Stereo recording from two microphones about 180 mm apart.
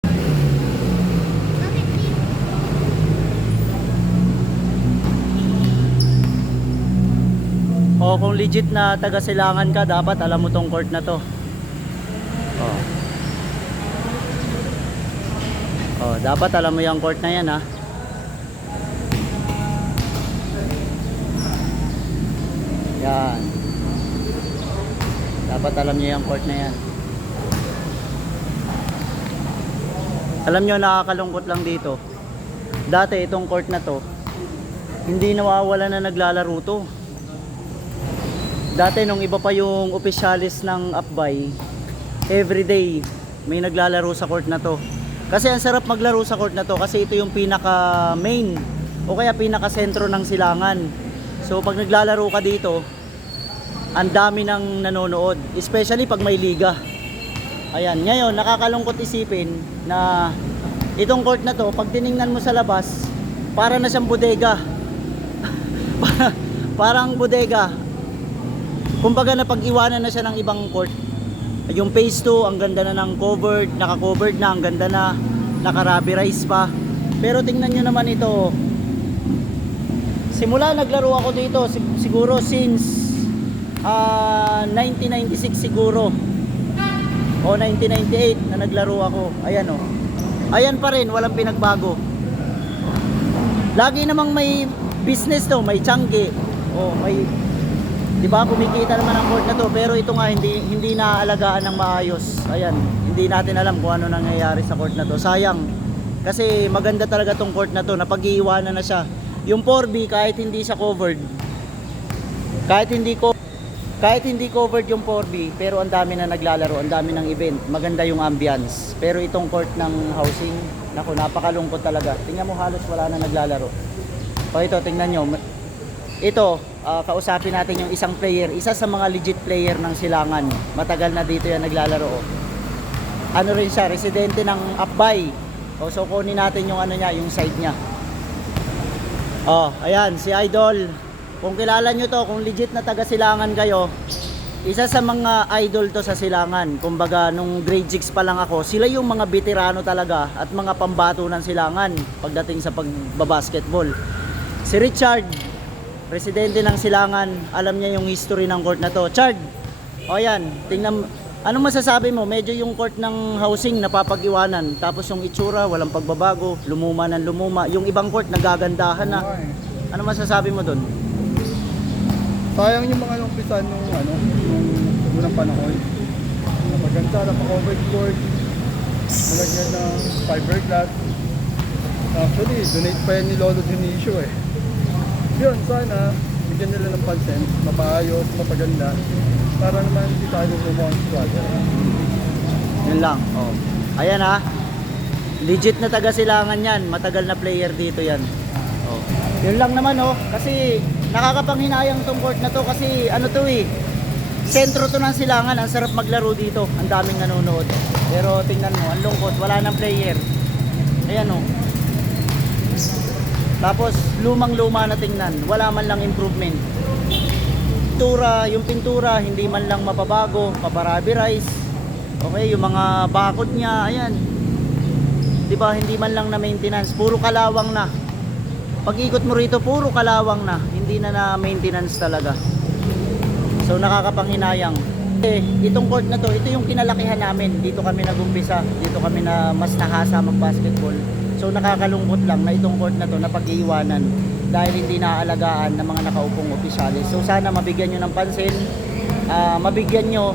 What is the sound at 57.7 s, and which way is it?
Speech, 25° right (ahead or behind).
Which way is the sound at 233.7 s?
15° right (ahead or behind).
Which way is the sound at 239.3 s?
15° right (ahead or behind).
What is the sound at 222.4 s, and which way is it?
Speech, 5° right (ahead or behind).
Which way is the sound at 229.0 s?
5° right (ahead or behind).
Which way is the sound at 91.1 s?
5° right (ahead or behind).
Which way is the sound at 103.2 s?
15° right (ahead or behind).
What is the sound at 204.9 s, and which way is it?
Speech, 5° right (ahead or behind).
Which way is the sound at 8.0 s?
10° right (ahead or behind).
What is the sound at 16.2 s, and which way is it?
Speech, 10° right (ahead or behind).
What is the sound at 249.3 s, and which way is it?
Speech, 15° right (ahead or behind).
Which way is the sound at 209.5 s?
5° left (ahead or behind).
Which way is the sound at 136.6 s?
20° right (ahead or behind).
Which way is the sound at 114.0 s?
15° right (ahead or behind).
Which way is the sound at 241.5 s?
15° right (ahead or behind).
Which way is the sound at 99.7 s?
15° right (ahead or behind).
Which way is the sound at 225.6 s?
10° right (ahead or behind).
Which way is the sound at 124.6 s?
15° right (ahead or behind).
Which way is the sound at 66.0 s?
20° right (ahead or behind).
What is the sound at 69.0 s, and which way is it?
Speech, 15° right (ahead or behind).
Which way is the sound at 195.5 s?
10° right (ahead or behind).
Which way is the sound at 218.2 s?
5° right (ahead or behind).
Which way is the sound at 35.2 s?
10° right (ahead or behind).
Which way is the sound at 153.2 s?
15° right (ahead or behind).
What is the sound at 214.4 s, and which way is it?
Speech, 10° right (ahead or behind).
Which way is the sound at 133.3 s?
15° right (ahead or behind).